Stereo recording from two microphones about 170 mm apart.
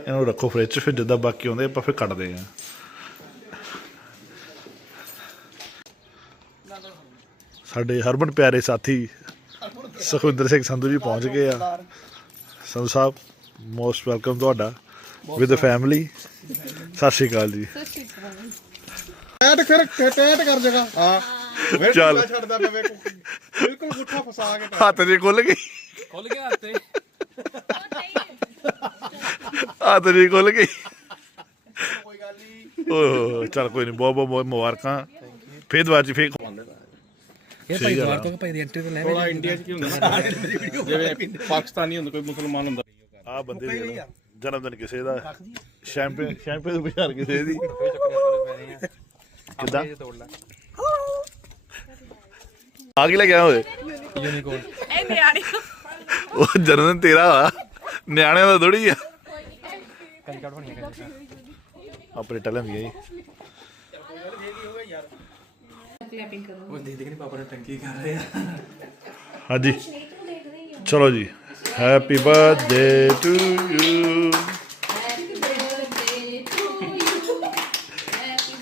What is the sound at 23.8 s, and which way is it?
Speech, 5° right (ahead or behind).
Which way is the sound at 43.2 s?
5° left (ahead or behind).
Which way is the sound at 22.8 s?
5° right (ahead or behind).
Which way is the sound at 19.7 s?
65° left (ahead or behind).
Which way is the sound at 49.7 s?
5° left (ahead or behind).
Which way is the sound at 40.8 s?
25° right (ahead or behind).